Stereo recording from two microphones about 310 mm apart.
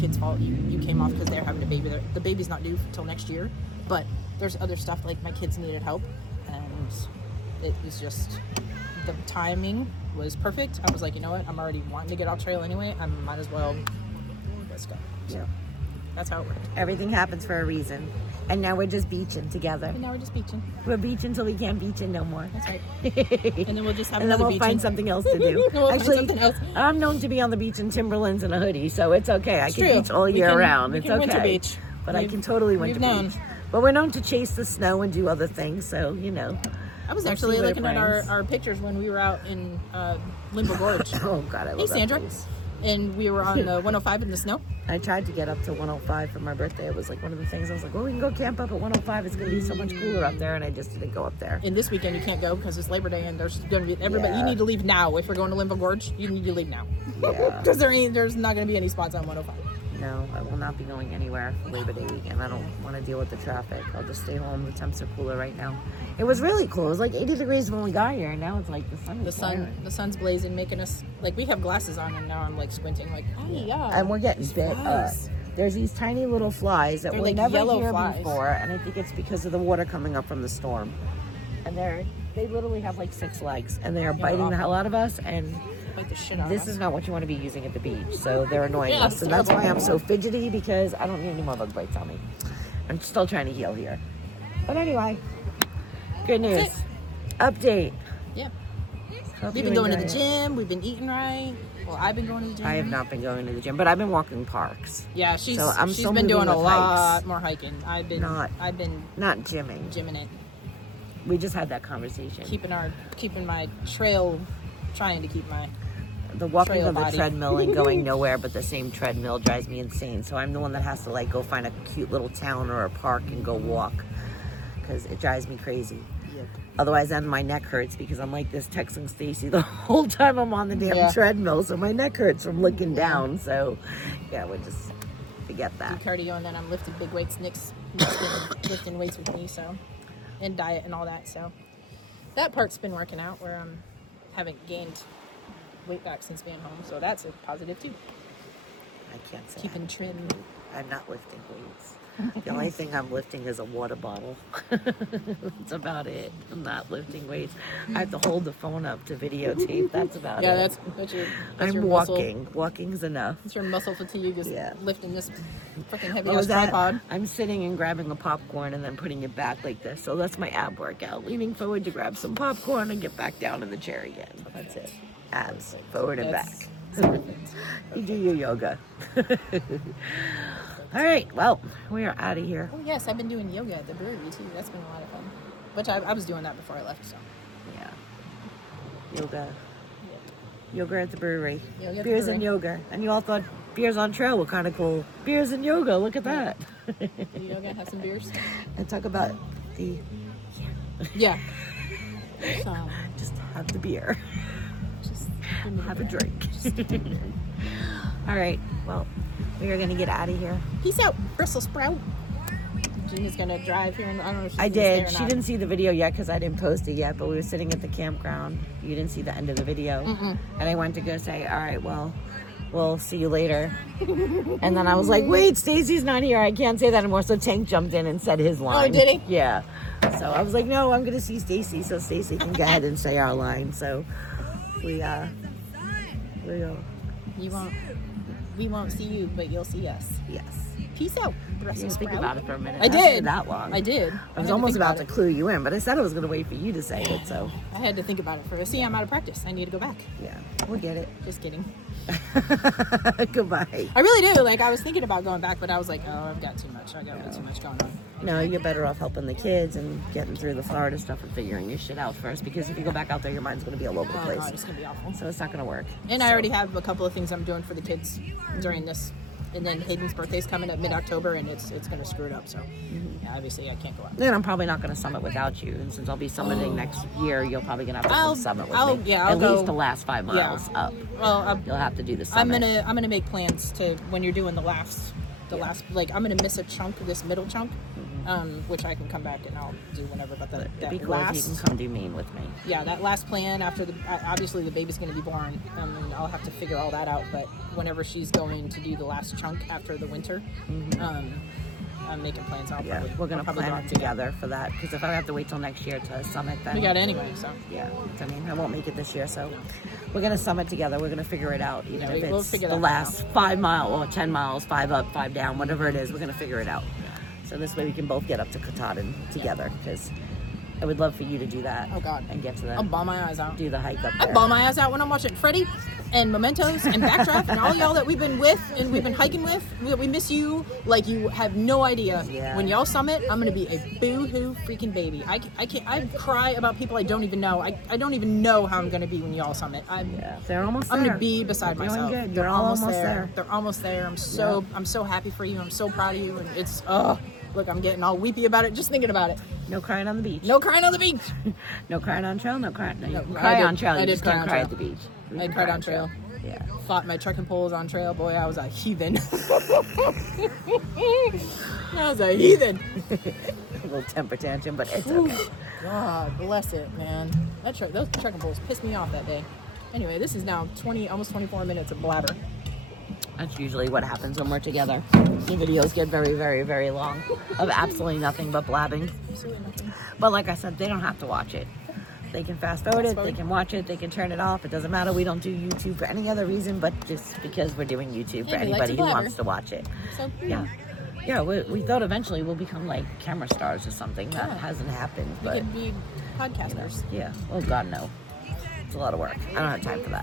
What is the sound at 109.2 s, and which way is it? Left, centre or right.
Speech, centre.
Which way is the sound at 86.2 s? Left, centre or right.
Centre.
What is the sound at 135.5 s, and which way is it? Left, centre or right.
Speech, centre.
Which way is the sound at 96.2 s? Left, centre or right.
Centre.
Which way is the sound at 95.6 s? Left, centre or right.
Centre.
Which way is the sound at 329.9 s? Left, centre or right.
Centre.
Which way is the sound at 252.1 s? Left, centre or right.
Centre.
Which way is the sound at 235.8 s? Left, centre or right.
Right.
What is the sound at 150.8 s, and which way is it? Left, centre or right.
Speech, centre.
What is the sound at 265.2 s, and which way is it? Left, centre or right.
Speech, centre.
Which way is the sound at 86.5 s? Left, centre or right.
Centre.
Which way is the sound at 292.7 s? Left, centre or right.
Centre.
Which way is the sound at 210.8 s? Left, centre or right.
Centre.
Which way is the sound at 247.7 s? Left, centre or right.
Centre.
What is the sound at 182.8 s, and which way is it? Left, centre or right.
Speech, centre.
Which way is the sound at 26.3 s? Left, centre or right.
Centre.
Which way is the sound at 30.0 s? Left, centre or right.
Centre.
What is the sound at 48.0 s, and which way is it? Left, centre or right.
Speech, centre.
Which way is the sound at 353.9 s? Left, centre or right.
Centre.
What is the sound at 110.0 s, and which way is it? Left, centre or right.
A man's voice, centre.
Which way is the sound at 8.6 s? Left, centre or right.
Right.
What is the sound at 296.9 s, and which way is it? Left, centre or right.
Speech, centre.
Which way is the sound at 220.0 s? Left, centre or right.
Centre.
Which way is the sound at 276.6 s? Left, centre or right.
Centre.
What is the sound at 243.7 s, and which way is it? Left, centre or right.
Speech, centre.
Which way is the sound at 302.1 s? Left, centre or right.
Centre.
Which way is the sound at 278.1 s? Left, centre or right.
Centre.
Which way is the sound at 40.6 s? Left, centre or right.
Centre.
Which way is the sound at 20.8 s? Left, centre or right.
Centre.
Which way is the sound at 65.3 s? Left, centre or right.
Centre.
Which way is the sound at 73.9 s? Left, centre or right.
Centre.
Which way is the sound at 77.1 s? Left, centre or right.
Centre.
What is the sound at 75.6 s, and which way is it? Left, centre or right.
Speech, centre.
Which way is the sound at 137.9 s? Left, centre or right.
Centre.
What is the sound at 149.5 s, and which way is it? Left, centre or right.
Speech, centre.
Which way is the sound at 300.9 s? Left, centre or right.
Right.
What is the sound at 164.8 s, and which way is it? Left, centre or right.
Speech, centre.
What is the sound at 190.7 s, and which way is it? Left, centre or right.
Speech, centre.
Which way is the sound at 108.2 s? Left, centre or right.
Centre.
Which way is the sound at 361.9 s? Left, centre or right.
Centre.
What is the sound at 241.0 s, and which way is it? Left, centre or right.
Speech, centre.